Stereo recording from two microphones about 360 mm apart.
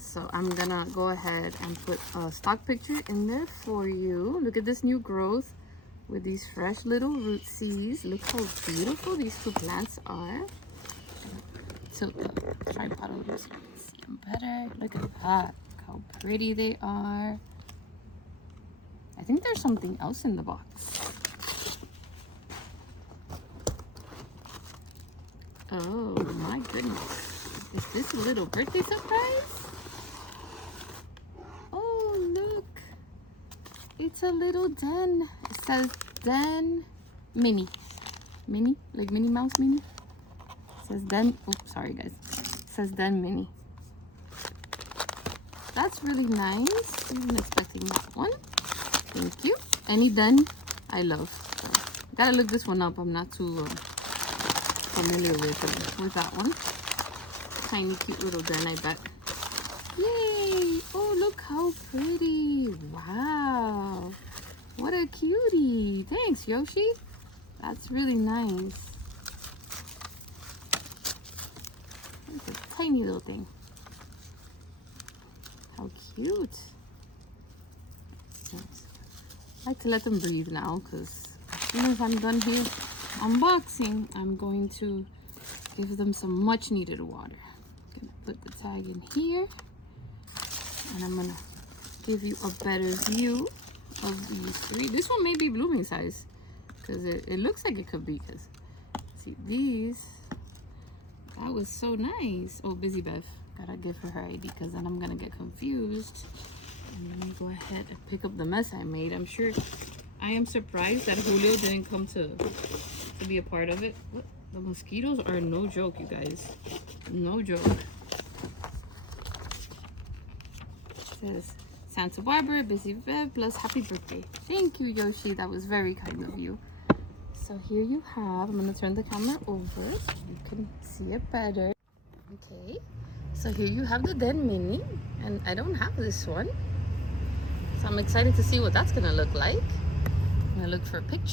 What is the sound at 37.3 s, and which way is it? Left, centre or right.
Speech, centre.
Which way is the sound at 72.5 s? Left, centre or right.
Centre.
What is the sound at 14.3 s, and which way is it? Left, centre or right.
Speech, centre.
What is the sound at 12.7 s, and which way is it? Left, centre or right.
Speech, centre.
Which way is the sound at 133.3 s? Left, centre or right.
Centre.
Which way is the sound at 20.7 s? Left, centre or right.
Centre.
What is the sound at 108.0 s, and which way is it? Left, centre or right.
Speech, centre.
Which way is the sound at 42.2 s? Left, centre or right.
Centre.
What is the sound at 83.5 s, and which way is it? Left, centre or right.
Speech, centre.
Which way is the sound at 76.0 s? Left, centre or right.
Centre.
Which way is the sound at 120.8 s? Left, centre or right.
Centre.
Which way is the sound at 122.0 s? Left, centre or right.
Centre.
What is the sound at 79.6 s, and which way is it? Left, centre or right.
Speech, centre.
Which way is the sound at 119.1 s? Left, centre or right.
Centre.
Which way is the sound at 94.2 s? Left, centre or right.
Centre.